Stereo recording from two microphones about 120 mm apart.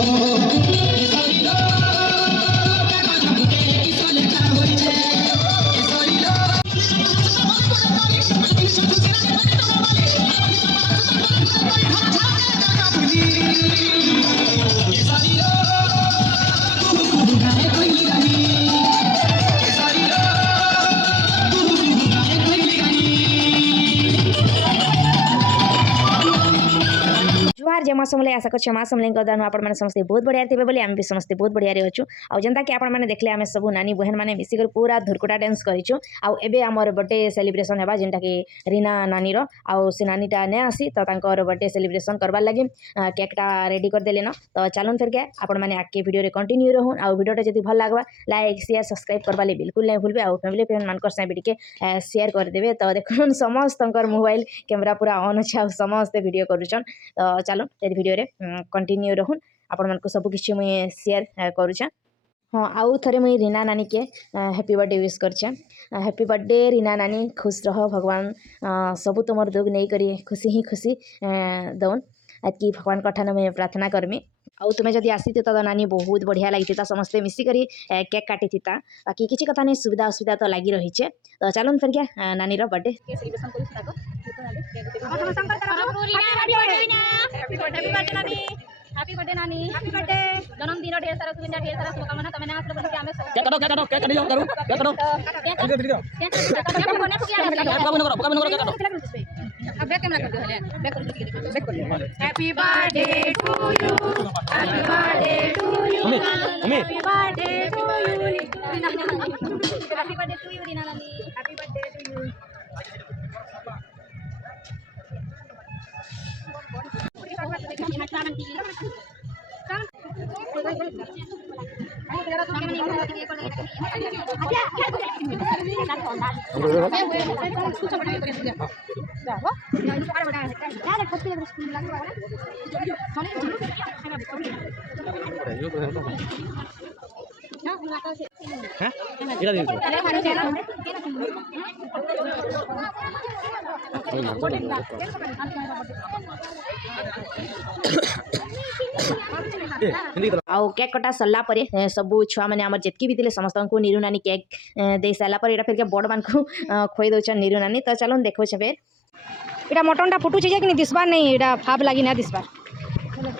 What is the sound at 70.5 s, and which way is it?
Speech, 55° left (ahead or behind).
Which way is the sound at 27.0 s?
75° left (ahead or behind).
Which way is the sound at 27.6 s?
60° left (ahead or behind).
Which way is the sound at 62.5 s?
45° left (ahead or behind).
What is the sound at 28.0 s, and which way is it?
Speech, 60° left (ahead or behind).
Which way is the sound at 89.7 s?
25° left (ahead or behind).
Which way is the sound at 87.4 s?
10° left (ahead or behind).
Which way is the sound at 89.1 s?
20° right (ahead or behind).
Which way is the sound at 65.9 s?
25° left (ahead or behind).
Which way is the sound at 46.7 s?
25° left (ahead or behind).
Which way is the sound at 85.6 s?
30° left (ahead or behind).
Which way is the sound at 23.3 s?
45° left (ahead or behind).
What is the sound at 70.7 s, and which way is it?
Speech, 35° left (ahead or behind).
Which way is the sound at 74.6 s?
70° left (ahead or behind).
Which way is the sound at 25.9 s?
Centre (ahead or behind).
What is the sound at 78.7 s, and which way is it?
Speech, 40° left (ahead or behind).